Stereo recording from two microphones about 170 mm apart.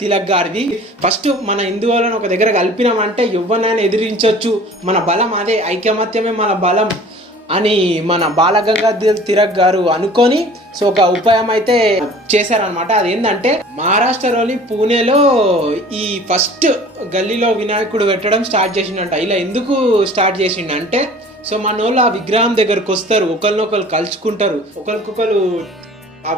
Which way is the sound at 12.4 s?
45° right (ahead or behind).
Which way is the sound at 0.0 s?
35° right (ahead or behind).